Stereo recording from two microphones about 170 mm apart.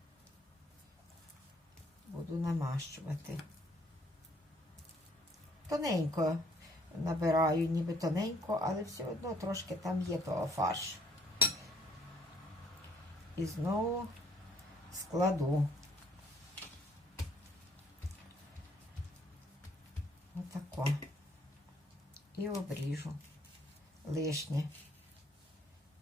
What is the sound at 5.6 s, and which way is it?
Speech, 20° right (ahead or behind).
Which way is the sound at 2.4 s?
20° right (ahead or behind).